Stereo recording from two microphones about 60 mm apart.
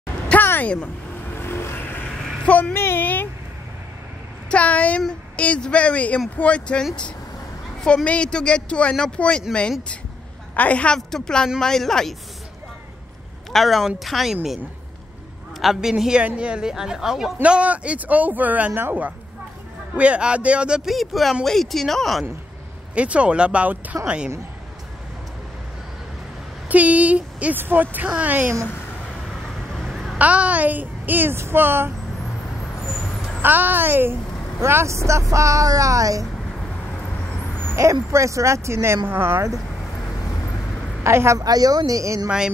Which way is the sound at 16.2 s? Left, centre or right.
Centre.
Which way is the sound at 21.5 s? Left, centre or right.
Centre.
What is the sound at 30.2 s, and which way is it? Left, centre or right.
A woman's voice, right.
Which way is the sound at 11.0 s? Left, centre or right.
Centre.